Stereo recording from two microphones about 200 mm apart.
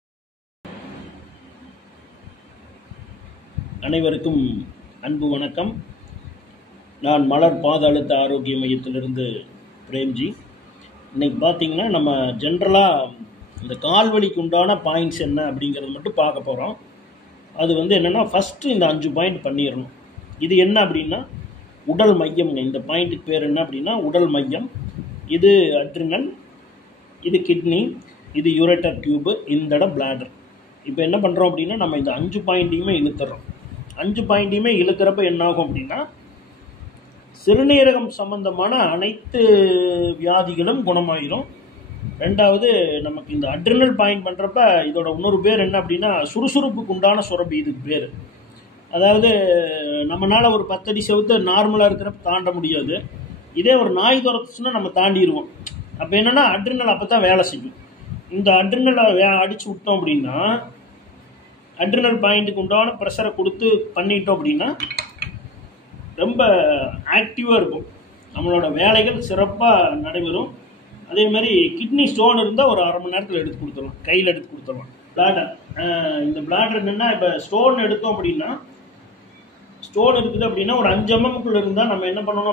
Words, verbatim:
அனைவருக்கும் அன்பு வணக்கம். நான் மலர் பாத அழுத்த ஆரோக்கிய மையத்திலிருந்து பிரேம்ஜி. இன்னைக்கு பார்த்தீங்கன்னா நம்ம ஜென்ரலாக இந்த கால்வலிக்கு உண்டான பாயிண்ட்ஸ் என்ன அப்படிங்கிறது மட்டும் பார்க்க போகிறோம். அது வந்து என்னென்னா, ஃபஸ்ட்டு இந்த அஞ்சு பாயிண்ட் பண்ணிடணும். இது என்ன அப்படின்னா உடல் மையம். இந்த பாயிண்ட்டுக்கு பேர் என்ன அப்படின்னா உடல் மையம். இது அட்ரினல், இது கிட்னி, இது யூரேட்டர் டியூபு, இந்த இடம் பிளாடர். இப்போ என்ன பண்ணுறோம் அப்படின்னா நம்ம இந்த அஞ்சு பாயிண்ட்டையுமே இழுத்துறோம். அஞ்சு பாயிண்ட்டையுமே இழுக்கிறப்ப என்னாகும் அப்படின்னா சிறுநீரகம் சம்பந்தமான அனைத்து வியாதிகளும் குணமாயிரும். ரெண்டாவது, நமக்கு இந்த அட்ரினல் பாயிண்ட் பண்ணுறப்ப இதோட இன்னொரு பேர் என்ன அப்படின்னா சுறுசுறுப்புக்கு உண்டான சுரப்பி. இதுக்கு பேர், அதாவது நம்மளால் ஒரு பத்தடி செவத்து நார்மலாக இருக்கிறப்ப தாண்ட முடியாது. இதே ஒரு நாய் துரத்துச்சுன்னா நம்ம தாண்டிடுவோம். அப்போ என்னென்னா அட்ரினல் அப்போ தான் வேலை செய்யும். இந்த அட்ரினலை வே அடித்து விட்டோம் அப்படின்னா, அட்ரினல் பாயிண்ட்டுக்கு உண்டான ப்ரெஷரை கொடுத்து பண்ணிட்டோம் அப்படின்னா ரொம்ப ஆக்டிவாக இருக்கும். நம்மளோட வேலைகள் சிறப்பாக நடைபெறும். அதே மாதிரி கிட்னி ஸ்டோன் இருந்தால் ஒரு அரை மணி நேரத்தில் எடுத்து கொடுத்துடலாம், கையில் எடுத்து கொடுத்துடலாம். பிளாடர், இந்த பிளாடர் என்னென்னா, இப்போ ஸ்டோன் எடுத்தோம் அப்படின்னா, ஸ்டோன் இருக்குது அப்படின்னா ஒரு அஞ்சு எம்எம்குள்ளே இருந்தால் நம்ம என்ன பண்ணணும்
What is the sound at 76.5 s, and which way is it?
A man's voice, 35° left (ahead or behind).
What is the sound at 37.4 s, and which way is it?
Speech, 45° left (ahead or behind).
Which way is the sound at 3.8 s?
35° left (ahead or behind).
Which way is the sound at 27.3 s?
40° left (ahead or behind).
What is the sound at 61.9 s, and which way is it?
A man's voice, 40° left (ahead or behind).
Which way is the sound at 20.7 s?
35° left (ahead or behind).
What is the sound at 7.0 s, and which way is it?
A man's voice, 30° left (ahead or behind).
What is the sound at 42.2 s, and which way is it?
A man's voice, 45° left (ahead or behind).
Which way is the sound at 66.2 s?
35° left (ahead or behind).